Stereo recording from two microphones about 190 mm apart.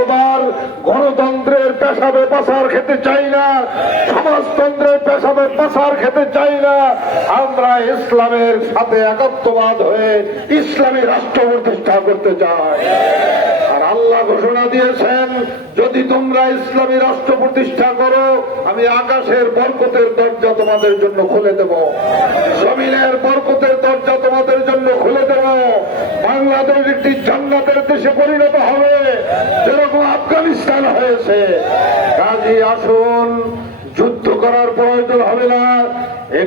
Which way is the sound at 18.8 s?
65° right (ahead or behind).